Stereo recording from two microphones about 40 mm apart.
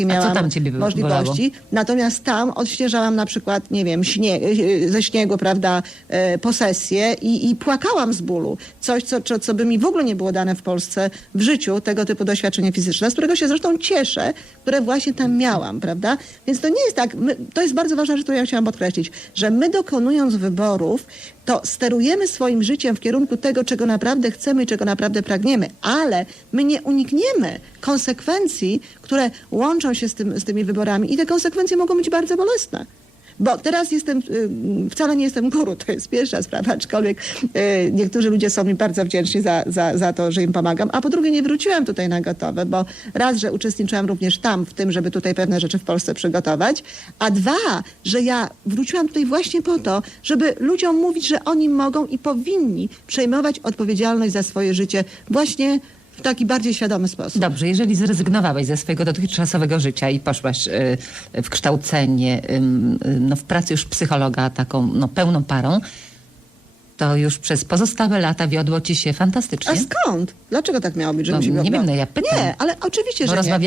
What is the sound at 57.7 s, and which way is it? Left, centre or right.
Speech, right.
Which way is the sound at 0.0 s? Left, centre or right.
Right.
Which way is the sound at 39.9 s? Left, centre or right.
Centre.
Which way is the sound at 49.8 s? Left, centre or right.
Right.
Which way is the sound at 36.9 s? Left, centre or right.
Right.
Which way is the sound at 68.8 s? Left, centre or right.
Right.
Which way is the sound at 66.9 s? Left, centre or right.
Right.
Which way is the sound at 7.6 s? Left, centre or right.
Right.